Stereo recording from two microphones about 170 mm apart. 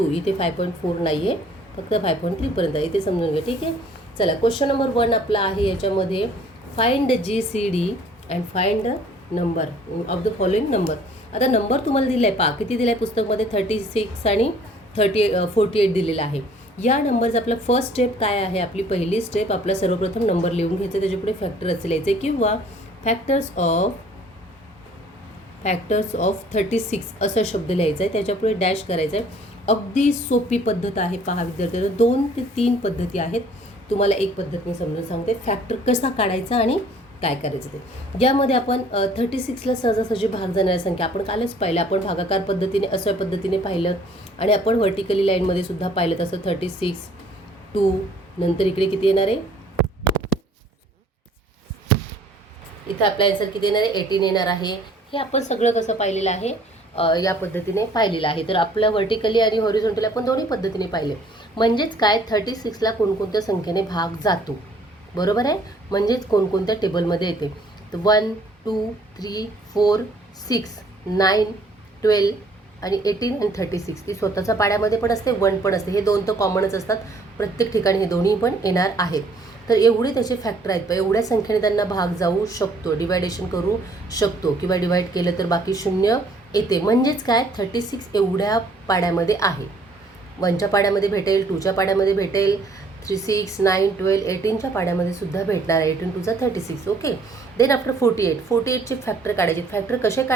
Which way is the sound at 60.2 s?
20° left (ahead or behind).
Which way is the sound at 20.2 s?
40° left (ahead or behind).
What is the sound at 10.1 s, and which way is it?
A woman's voice, 45° left (ahead or behind).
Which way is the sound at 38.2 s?
35° left (ahead or behind).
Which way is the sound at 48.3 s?
35° left (ahead or behind).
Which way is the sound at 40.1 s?
30° left (ahead or behind).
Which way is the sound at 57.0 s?
25° left (ahead or behind).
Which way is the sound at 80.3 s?
20° left (ahead or behind).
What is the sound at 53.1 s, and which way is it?
A woman's voice, 30° left (ahead or behind).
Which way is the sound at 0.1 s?
35° left (ahead or behind).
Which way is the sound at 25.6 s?
40° left (ahead or behind).